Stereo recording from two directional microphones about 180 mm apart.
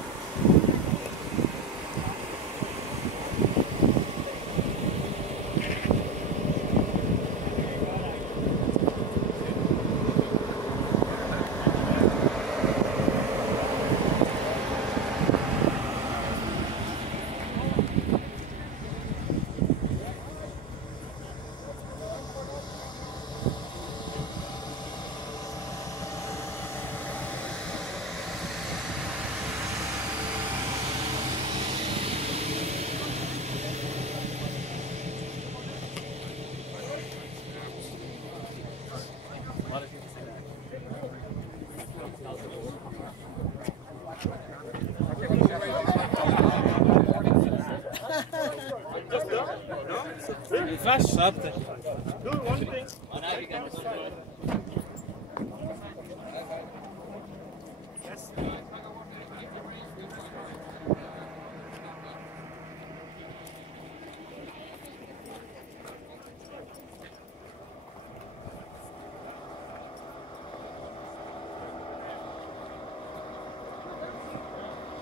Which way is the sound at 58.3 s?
35° right (ahead or behind).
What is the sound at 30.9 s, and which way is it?
Vehicle, 20° right (ahead or behind).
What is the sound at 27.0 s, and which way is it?
Vehicle, 10° left (ahead or behind).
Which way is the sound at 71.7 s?
30° left (ahead or behind).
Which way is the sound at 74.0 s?
30° left (ahead or behind).